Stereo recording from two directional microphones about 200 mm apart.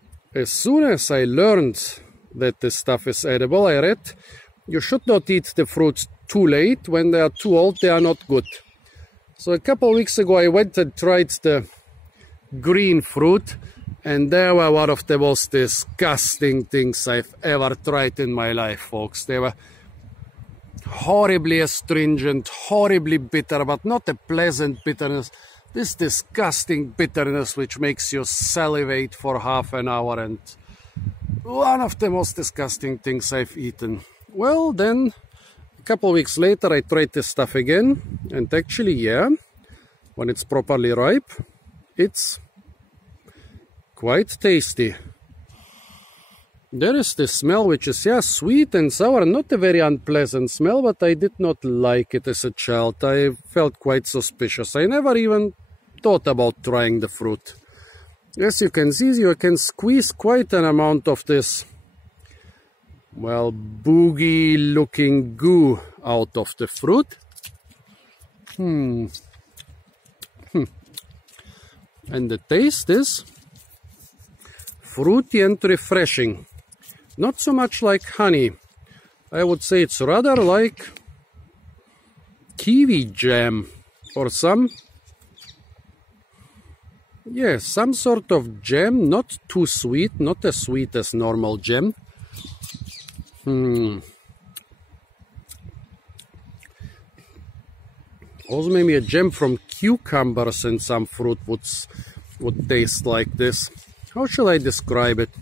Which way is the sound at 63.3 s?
10° left (ahead or behind).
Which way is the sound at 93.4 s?
20° left (ahead or behind).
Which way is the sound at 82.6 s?
10° left (ahead or behind).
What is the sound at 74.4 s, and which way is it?
Speech, 10° left (ahead or behind).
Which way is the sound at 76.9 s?
10° left (ahead or behind).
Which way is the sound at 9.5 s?
10° left (ahead or behind).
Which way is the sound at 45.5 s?
40° left (ahead or behind).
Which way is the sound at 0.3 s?
10° left (ahead or behind).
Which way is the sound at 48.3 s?
10° left (ahead or behind).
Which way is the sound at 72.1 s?
20° left (ahead or behind).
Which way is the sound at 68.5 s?
15° left (ahead or behind).